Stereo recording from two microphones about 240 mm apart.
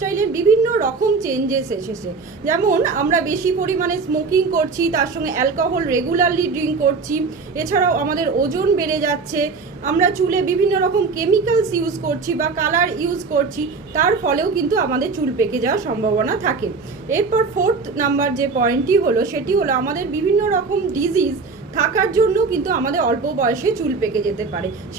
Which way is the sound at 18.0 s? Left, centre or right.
Centre.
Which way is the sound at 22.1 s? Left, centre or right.
Right.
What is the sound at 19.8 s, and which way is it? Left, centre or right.
A woman's voice, right.